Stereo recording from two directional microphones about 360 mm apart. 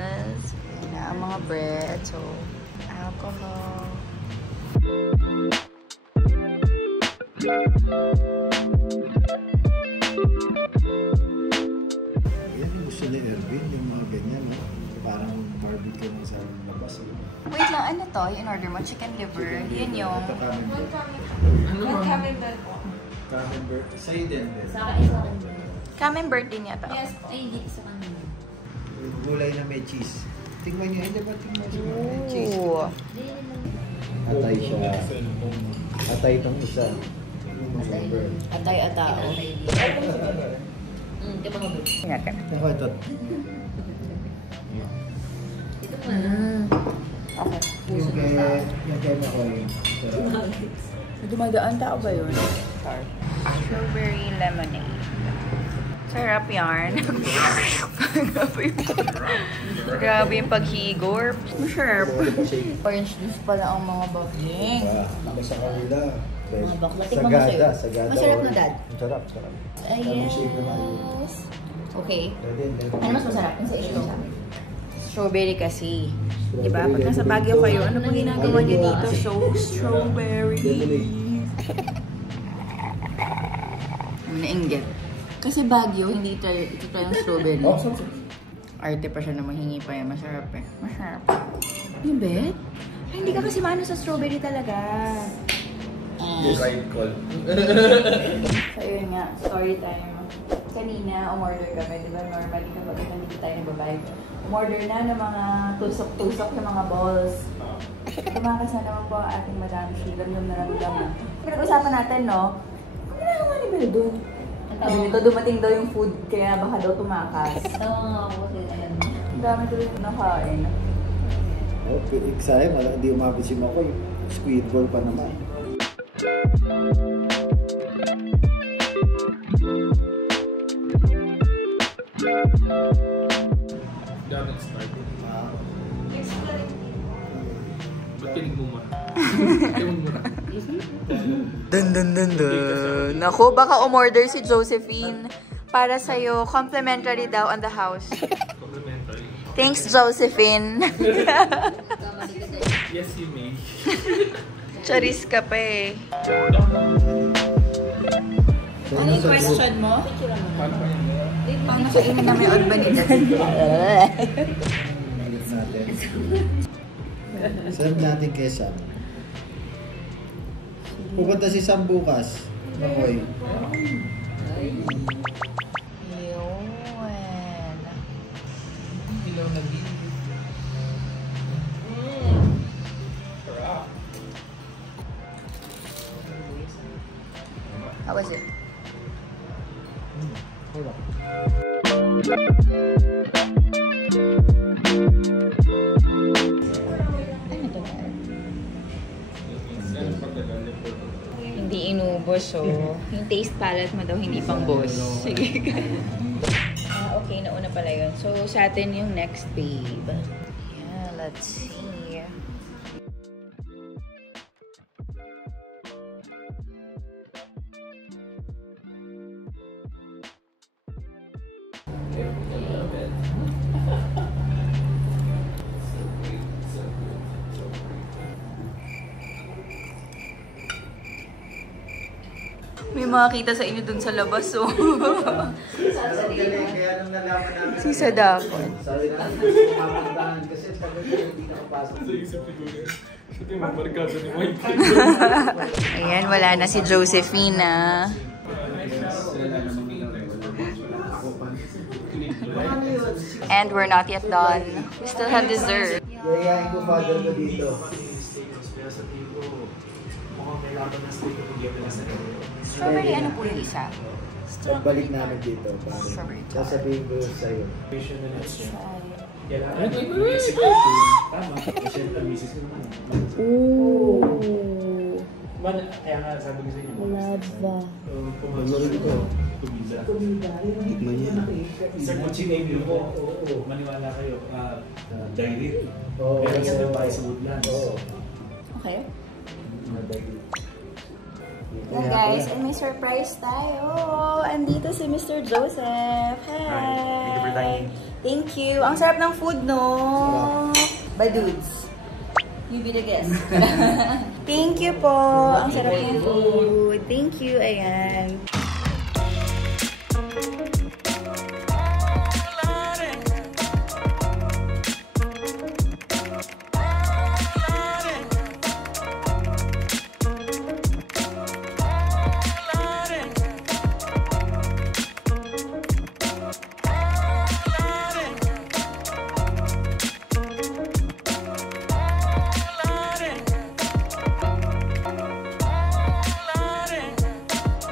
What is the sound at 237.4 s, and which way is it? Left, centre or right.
Speech, centre.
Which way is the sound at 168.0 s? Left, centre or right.
Right.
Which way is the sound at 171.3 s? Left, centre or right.
Right.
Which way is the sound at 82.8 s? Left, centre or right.
Centre.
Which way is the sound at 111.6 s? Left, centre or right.
Centre.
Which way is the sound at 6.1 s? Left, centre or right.
Centre.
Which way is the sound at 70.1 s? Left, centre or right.
Centre.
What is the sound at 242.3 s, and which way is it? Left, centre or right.
Speech, centre.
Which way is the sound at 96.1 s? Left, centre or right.
Centre.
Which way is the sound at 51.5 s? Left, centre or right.
Centre.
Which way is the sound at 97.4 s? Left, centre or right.
Centre.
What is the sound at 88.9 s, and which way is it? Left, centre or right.
A woman's voice, centre.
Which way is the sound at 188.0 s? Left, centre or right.
Centre.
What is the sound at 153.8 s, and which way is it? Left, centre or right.
A woman's voice, centre.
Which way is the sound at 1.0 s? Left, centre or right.
Centre.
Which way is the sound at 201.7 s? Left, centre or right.
Centre.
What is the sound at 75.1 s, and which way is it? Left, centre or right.
A woman's voice, centre.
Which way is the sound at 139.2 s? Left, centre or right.
Centre.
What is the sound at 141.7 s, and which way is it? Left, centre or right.
A man's voice, centre.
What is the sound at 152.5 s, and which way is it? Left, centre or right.
Whip, centre.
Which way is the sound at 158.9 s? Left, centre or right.
Centre.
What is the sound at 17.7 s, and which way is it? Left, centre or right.
A woman's voice, centre.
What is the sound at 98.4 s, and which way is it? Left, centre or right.
A woman's voice, centre.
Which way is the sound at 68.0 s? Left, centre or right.
Centre.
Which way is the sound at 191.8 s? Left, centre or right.
Centre.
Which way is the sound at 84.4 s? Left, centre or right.
Centre.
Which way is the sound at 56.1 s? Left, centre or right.
Centre.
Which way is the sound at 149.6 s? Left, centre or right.
Centre.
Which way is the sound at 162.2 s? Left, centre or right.
Centre.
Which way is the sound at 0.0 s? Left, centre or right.
Centre.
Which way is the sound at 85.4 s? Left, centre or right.
Centre.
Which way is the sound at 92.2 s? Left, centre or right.
Centre.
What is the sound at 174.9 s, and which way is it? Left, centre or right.
Music, centre.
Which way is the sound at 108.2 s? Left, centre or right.
Centre.